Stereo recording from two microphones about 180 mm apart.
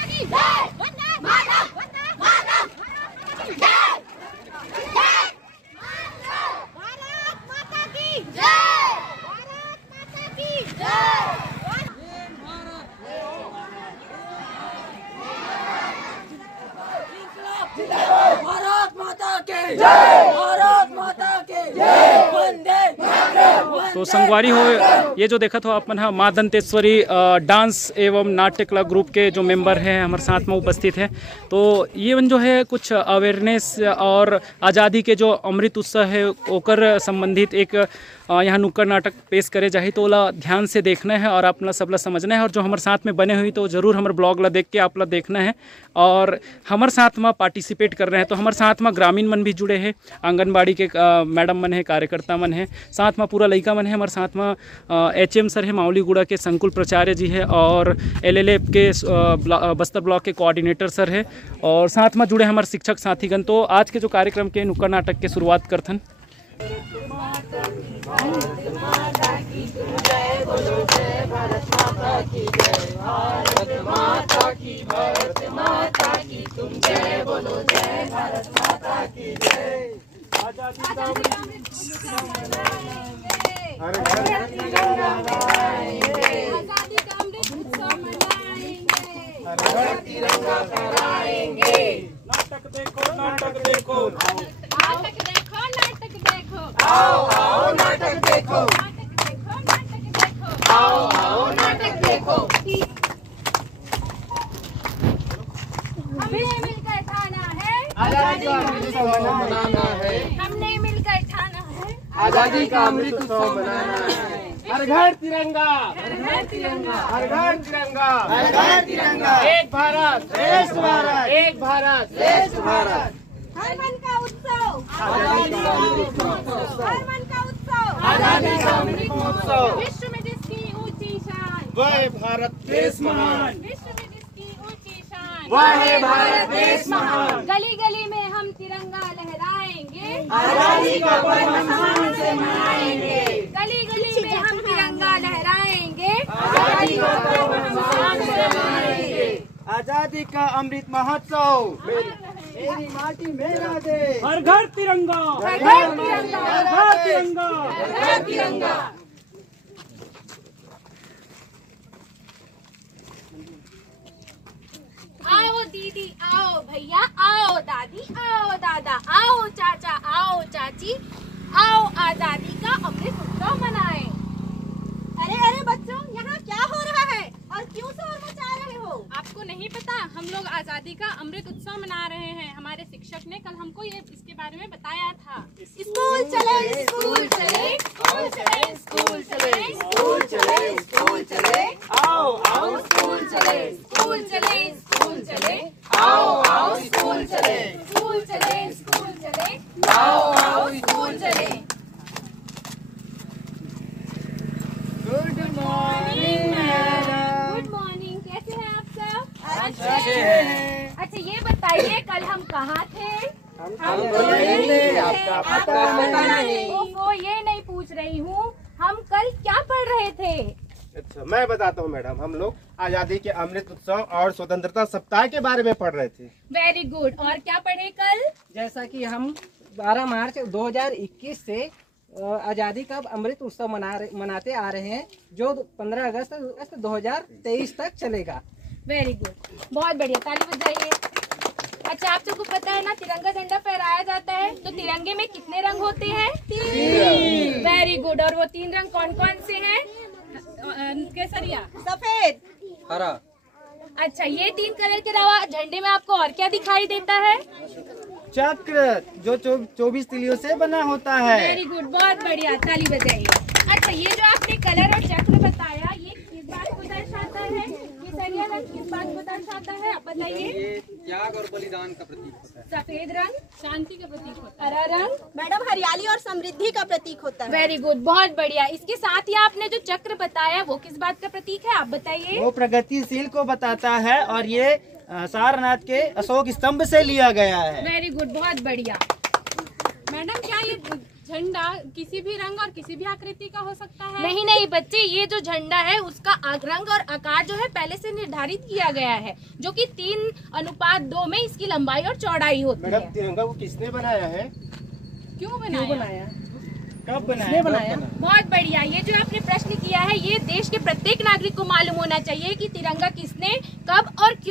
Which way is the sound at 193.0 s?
20° right (ahead or behind).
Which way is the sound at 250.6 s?
55° right (ahead or behind).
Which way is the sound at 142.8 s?
10° right (ahead or behind).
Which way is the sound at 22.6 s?
40° right (ahead or behind).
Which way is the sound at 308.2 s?
70° right (ahead or behind).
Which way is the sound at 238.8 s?
45° right (ahead or behind).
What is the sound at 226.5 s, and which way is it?
A woman's voice, 55° right (ahead or behind).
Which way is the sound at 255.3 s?
Centre (ahead or behind).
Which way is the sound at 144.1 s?
35° left (ahead or behind).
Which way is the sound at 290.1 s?
10° right (ahead or behind).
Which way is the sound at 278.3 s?
Centre (ahead or behind).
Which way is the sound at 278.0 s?
10° right (ahead or behind).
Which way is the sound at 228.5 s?
10° left (ahead or behind).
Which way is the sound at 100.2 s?
5° right (ahead or behind).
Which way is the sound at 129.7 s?
Centre (ahead or behind).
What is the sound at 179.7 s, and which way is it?
Speech, 5° left (ahead or behind).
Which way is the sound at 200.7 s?
5° right (ahead or behind).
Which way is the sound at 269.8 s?
30° right (ahead or behind).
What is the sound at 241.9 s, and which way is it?
A child's voice, 10° right (ahead or behind).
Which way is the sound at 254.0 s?
60° right (ahead or behind).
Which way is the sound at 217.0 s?
5° right (ahead or behind).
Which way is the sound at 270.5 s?
65° right (ahead or behind).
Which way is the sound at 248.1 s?
40° right (ahead or behind).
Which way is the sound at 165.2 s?
40° right (ahead or behind).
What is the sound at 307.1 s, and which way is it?
Speech, 45° left (ahead or behind).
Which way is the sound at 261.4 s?
75° right (ahead or behind).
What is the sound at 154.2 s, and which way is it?
Speech, 30° right (ahead or behind).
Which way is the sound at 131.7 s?
35° right (ahead or behind).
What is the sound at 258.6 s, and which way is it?
Speech, 5° left (ahead or behind).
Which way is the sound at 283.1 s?
5° left (ahead or behind).